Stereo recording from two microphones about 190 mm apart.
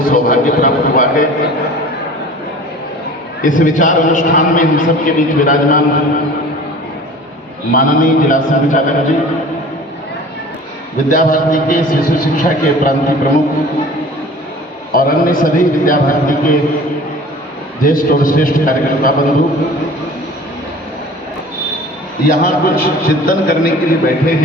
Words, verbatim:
सौभाग्य प्राप्त हुआ है। इस विचार अनुष्ठान में हम सबके बीच विराजमान माननीय जिला संचालक जी, विद्या भारती के शिशु शिक्षा के प्रांतीय प्रमुख और अन्य सभी विद्या भारती के ज्येष्ठ और श्रेष्ठ कार्यकर्ता बंधु यहाँ कुछ चिंतन करने के लिए बैठे हैं।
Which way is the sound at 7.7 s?
45° left (ahead or behind).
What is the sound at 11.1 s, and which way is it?
A man's voice, 45° left (ahead or behind).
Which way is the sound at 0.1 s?
45° left (ahead or behind).